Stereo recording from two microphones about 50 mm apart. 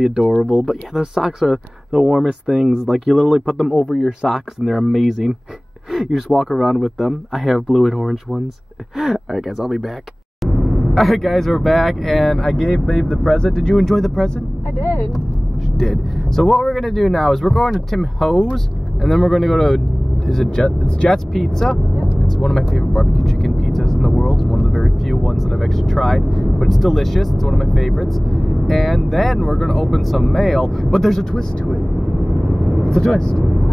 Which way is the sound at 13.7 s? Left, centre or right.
Centre.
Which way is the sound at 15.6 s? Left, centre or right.
Centre.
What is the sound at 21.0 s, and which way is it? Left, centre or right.
Speech, centre.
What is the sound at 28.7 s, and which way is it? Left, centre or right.
Speech, centre.